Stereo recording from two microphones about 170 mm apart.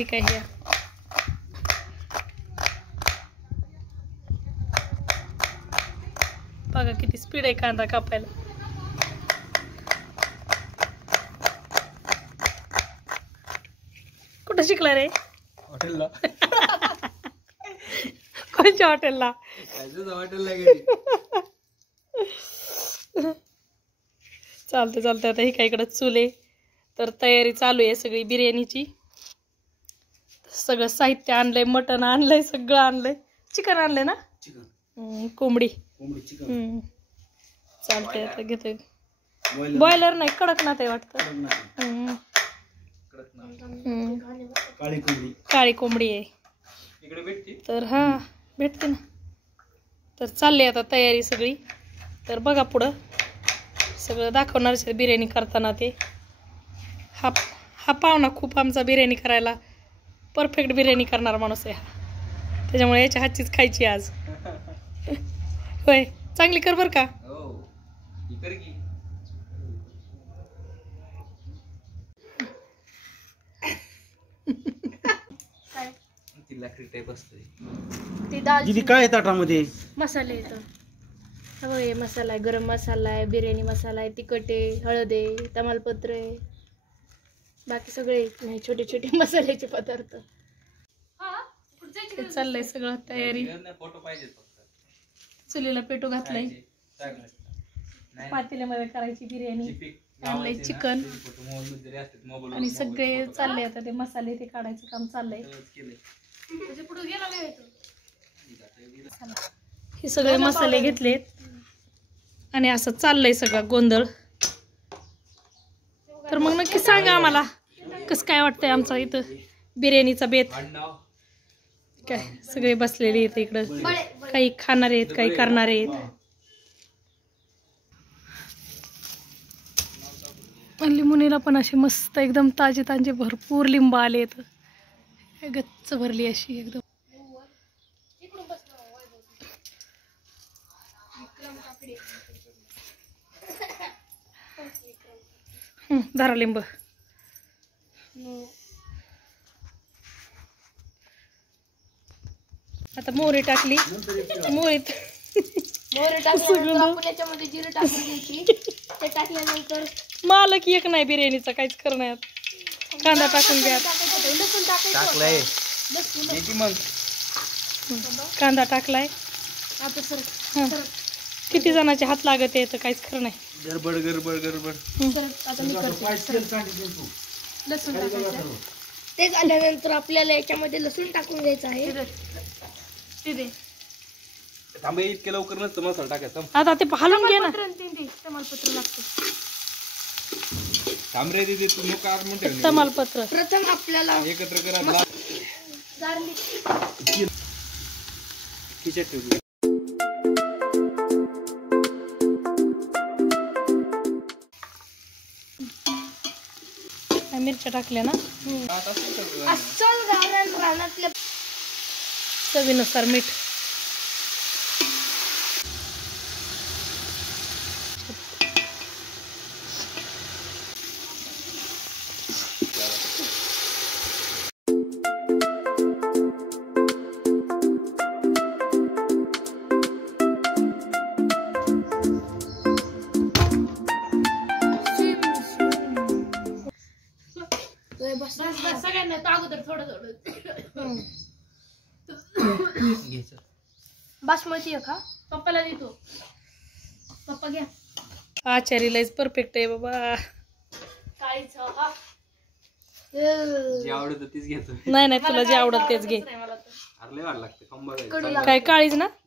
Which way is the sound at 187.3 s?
10° right (ahead or behind).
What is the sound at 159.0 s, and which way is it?
Speech, 25° left (ahead or behind).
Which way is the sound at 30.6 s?
5° left (ahead or behind).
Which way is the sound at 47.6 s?
5° left (ahead or behind).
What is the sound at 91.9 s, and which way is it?
A woman's voice, 10° right (ahead or behind).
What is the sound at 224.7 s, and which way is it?
Music, centre (ahead or behind).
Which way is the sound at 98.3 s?
15° right (ahead or behind).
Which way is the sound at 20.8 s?
15° left (ahead or behind).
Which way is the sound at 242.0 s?
60° right (ahead or behind).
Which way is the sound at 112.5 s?
Centre (ahead or behind).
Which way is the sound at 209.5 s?
50° right (ahead or behind).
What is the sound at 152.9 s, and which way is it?
Speech, 5° left (ahead or behind).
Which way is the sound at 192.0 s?
45° right (ahead or behind).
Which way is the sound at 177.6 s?
20° left (ahead or behind).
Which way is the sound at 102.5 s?
20° right (ahead or behind).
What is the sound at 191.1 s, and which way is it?
Stir, 40° right (ahead or behind).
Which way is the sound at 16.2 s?
Centre (ahead or behind).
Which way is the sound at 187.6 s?
15° left (ahead or behind).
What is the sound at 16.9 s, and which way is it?
Laughter, 5° left (ahead or behind).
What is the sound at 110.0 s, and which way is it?
A woman's voice, 5° left (ahead or behind).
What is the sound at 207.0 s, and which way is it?
Stir, centre (ahead or behind).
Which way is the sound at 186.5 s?
Centre (ahead or behind).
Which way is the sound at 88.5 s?
40° right (ahead or behind).